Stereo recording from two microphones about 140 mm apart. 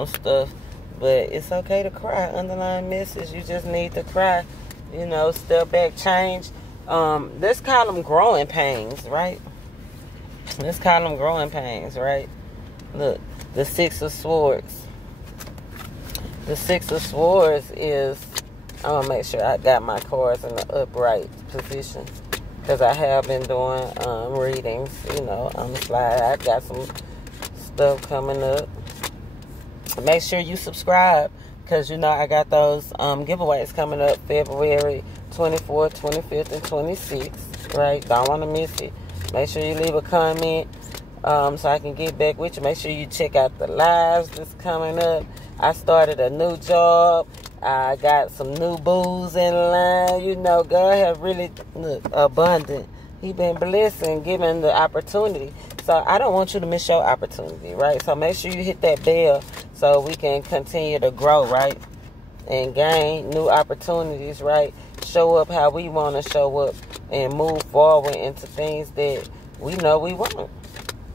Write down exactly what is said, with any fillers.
stuff, but it's okay to cry. Underlying message, you just need to cry, you know, step back, change. Um, let's call them growing pains, right? Let's call them growing pains, right? Look, the Six of Swords. The Six of Swords is, I'm going to make sure I got my cards in the upright position, because I have been doing um, readings, you know, on the slide. I got some stuff coming up. Make sure you subscribe, because, you know, I got those um, giveaways coming up February twenty-fourth, twenty-fifth, and twenty-sixth, right? Don't want to miss it. Make sure you leave a comment um, so I can get back with you. Make sure you check out the lives that's coming up. I started a new job. I got some new booze in line. You know, God have really look, abundant. He been blessing, giving the opportunity. So I don't want you to miss your opportunity, right? So make sure you hit that bell so we can continue to grow, right? And gain new opportunities, right? Show up how we want to show up and move forward into things that we know we want.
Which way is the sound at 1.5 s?
45° left (ahead or behind).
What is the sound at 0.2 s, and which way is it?
Speech, 30° left (ahead or behind).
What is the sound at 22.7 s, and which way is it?
Speech, 20° left (ahead or behind).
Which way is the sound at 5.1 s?
30° left (ahead or behind).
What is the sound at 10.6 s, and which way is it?
Speech, 30° left (ahead or behind).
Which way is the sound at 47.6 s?
25° left (ahead or behind).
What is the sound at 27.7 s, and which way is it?
Speech, 20° left (ahead or behind).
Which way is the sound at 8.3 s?
35° left (ahead or behind).